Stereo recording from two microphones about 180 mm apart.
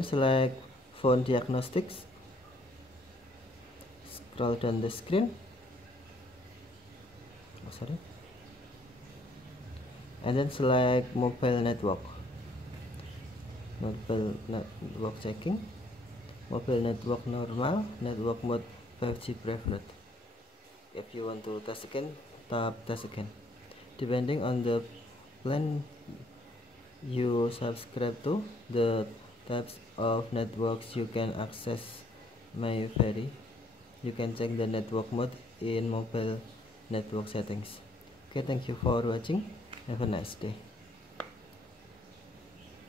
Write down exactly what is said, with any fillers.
Select phone diagnostics, scroll down the screen, oh, sorry, and then select mobile network. Mobile network checking, mobile network normal, network mode five G preferred. If you want to test again, tap test again. Depending on the plan you subscribe to, the types of networks you can access may vary. You can check the network mode in mobile network settings. Okay, thank you for watching. Have a nice day.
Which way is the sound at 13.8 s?
30° left (ahead or behind).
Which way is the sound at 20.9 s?
30° left (ahead or behind).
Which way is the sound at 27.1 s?
30° left (ahead or behind).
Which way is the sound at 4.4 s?
30° left (ahead or behind).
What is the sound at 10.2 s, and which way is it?
Speech, 30° left (ahead or behind).